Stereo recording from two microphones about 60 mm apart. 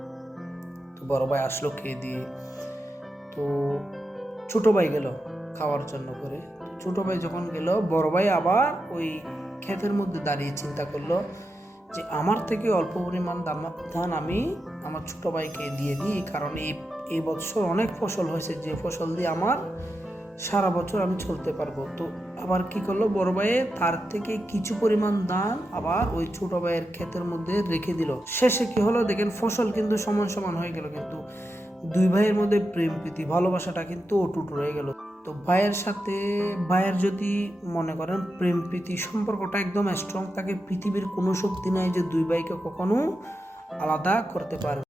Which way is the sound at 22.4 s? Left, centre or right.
Left.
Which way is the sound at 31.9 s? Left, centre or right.
Left.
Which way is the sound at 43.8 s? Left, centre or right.
Left.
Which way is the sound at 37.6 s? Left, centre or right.
Left.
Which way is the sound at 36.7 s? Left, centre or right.
Left.